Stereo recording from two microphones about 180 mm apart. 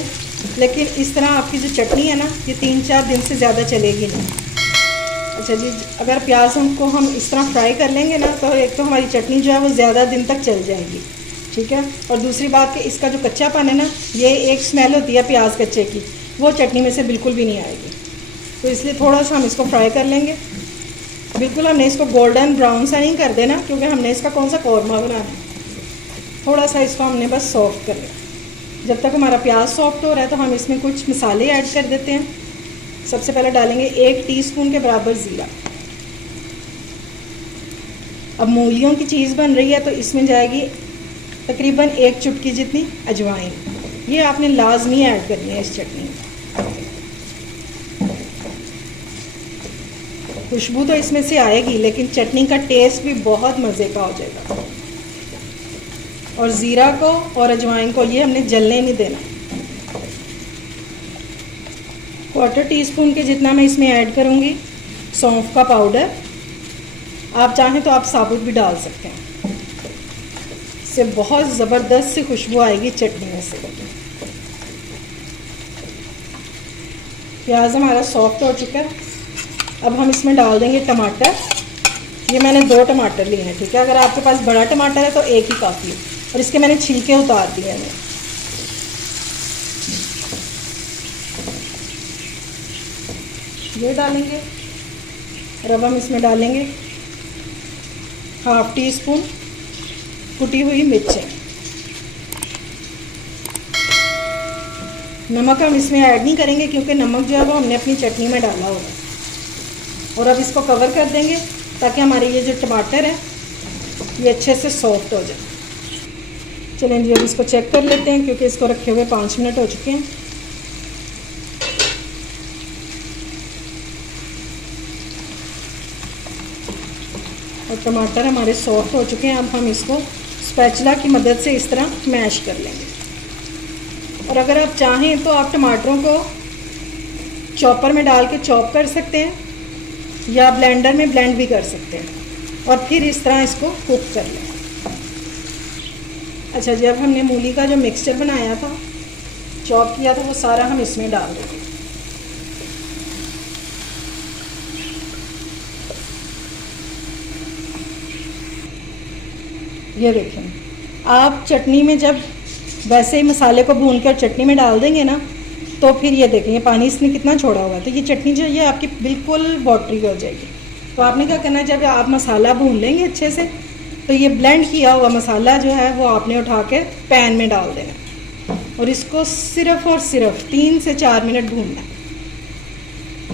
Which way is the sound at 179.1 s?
60° left (ahead or behind).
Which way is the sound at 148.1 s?
55° left (ahead or behind).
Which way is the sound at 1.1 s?
55° left (ahead or behind).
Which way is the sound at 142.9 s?
60° left (ahead or behind).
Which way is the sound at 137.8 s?
60° left (ahead or behind).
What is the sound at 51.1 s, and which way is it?
Speech, 55° left (ahead or behind).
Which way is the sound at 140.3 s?
60° left (ahead or behind).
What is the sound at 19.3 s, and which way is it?
Speech, 50° left (ahead or behind).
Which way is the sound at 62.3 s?
65° left (ahead or behind).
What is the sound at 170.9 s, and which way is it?
A woman's voice, 55° left (ahead or behind).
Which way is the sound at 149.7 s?
50° left (ahead or behind).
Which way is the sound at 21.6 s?
55° left (ahead or behind).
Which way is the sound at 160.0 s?
50° left (ahead or behind).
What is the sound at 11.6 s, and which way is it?
Speech, 50° left (ahead or behind).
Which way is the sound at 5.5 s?
60° left (ahead or behind).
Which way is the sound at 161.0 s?
45° left (ahead or behind).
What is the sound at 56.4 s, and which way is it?
Speech, 55° left (ahead or behind).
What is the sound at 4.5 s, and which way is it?
Church bell, centre (ahead or behind).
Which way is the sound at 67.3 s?
60° left (ahead or behind).